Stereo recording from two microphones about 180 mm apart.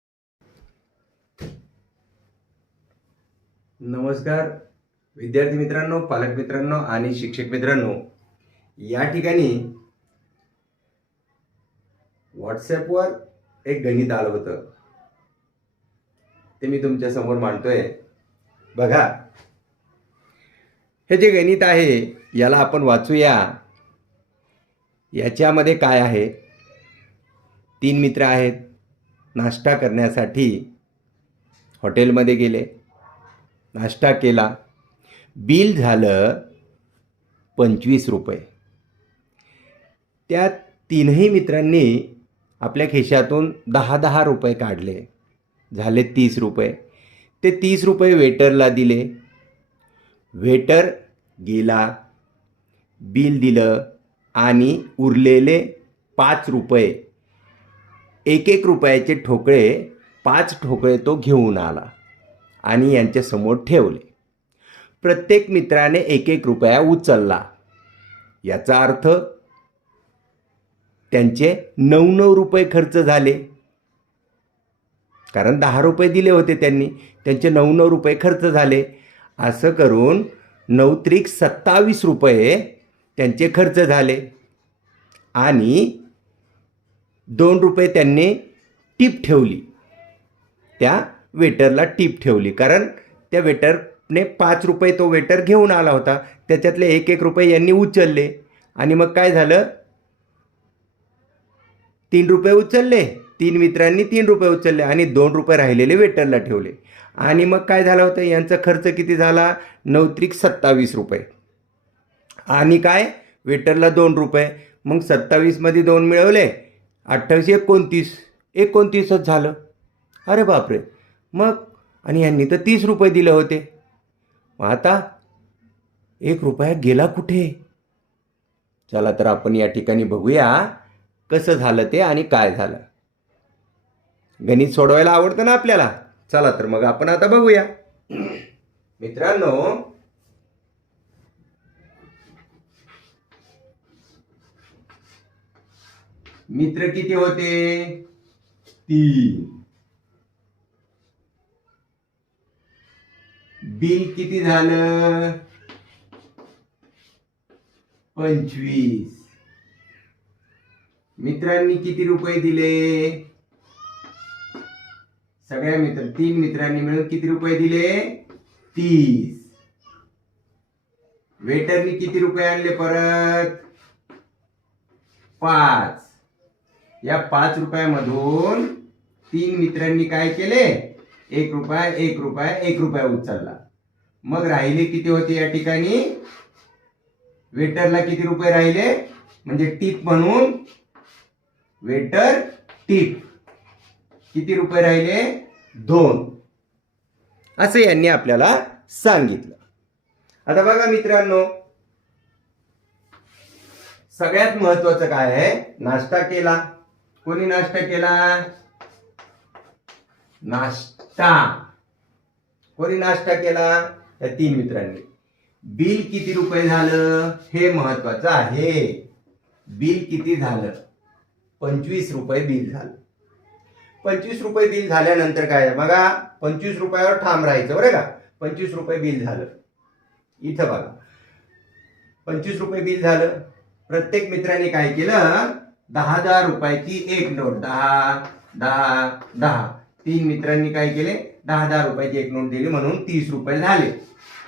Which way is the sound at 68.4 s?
45° right (ahead or behind).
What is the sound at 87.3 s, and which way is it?
A man's voice, 50° right (ahead or behind).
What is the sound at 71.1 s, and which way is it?
A man's voice, 45° right (ahead or behind).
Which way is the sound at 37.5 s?
40° right (ahead or behind).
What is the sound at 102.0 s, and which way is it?
Speech, 50° right (ahead or behind).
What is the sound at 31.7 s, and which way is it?
Speech, 45° right (ahead or behind).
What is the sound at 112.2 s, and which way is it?
A man's voice, 45° right (ahead or behind).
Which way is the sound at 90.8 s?
40° right (ahead or behind).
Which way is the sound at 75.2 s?
45° right (ahead or behind).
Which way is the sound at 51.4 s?
50° right (ahead or behind).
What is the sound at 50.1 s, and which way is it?
Speech, 35° right (ahead or behind).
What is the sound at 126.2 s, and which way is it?
A man's voice, 45° right (ahead or behind).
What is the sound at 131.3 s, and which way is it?
Speech, 45° right (ahead or behind).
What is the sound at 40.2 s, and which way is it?
Speech, 45° right (ahead or behind).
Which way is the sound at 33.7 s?
50° right (ahead or behind).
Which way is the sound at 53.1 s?
45° right (ahead or behind).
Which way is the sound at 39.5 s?
40° right (ahead or behind).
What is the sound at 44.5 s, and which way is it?
Speech, 40° right (ahead or behind).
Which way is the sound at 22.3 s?
50° right (ahead or behind).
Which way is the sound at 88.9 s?
45° right (ahead or behind).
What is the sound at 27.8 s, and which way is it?
Speech, 45° right (ahead or behind).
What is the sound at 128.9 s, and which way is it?
Speech, 35° right (ahead or behind).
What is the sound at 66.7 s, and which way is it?
Speech, 35° right (ahead or behind).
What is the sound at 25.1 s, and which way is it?
Speech, 45° right (ahead or behind).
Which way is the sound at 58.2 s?
45° right (ahead or behind).